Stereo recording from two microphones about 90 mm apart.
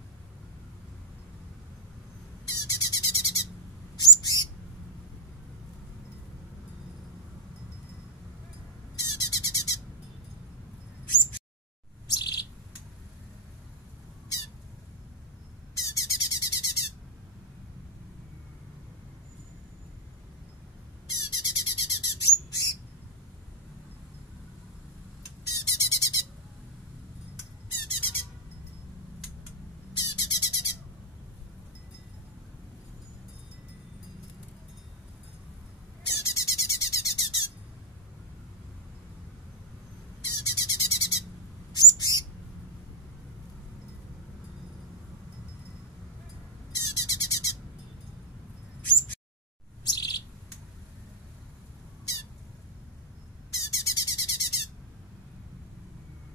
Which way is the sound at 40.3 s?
45° left (ahead or behind).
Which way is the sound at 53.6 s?
40° left (ahead or behind).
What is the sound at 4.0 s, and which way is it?
Bird, 50° left (ahead or behind).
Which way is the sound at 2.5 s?
45° left (ahead or behind).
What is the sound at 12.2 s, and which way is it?
Chirp, 50° left (ahead or behind).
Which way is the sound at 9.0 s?
45° left (ahead or behind).